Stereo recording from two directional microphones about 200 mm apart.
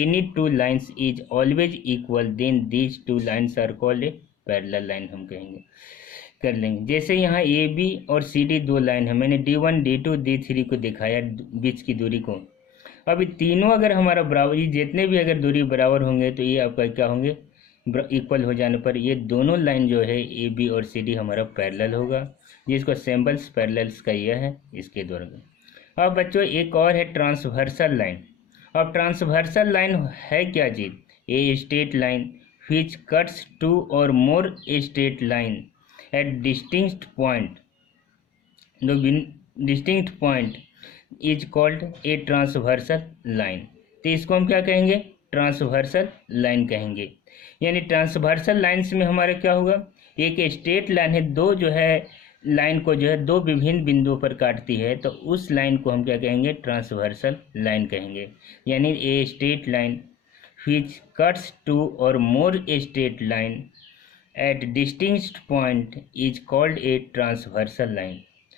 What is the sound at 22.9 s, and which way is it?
Speech, 45° left (ahead or behind).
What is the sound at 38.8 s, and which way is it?
Speech, 45° left (ahead or behind).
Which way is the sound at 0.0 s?
45° left (ahead or behind).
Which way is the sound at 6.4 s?
45° left (ahead or behind).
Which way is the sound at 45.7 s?
45° left (ahead or behind).